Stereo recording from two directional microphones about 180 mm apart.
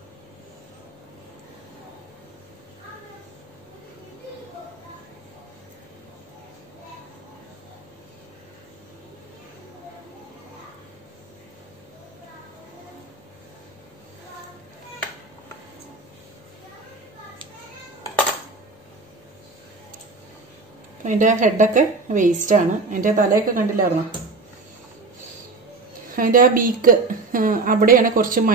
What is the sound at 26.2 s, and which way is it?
A woman's voice, 50° right (ahead or behind).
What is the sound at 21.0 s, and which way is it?
A woman's voice, 45° right (ahead or behind).